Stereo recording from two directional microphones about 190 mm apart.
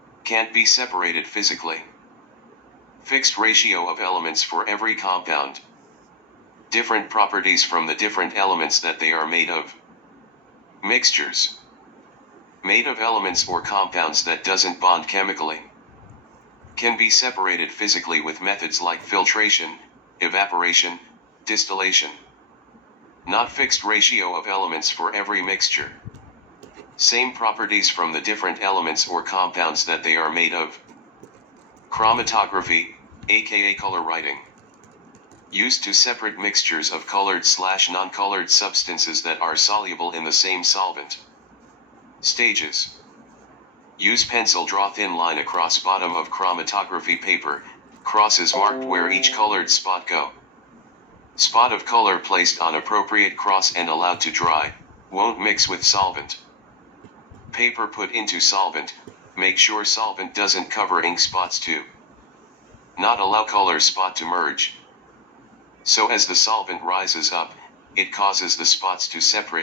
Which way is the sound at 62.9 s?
20° left (ahead or behind).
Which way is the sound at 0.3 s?
20° left (ahead or behind).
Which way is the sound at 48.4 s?
20° left (ahead or behind).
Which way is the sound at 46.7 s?
20° left (ahead or behind).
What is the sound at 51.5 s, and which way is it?
Speech, 20° left (ahead or behind).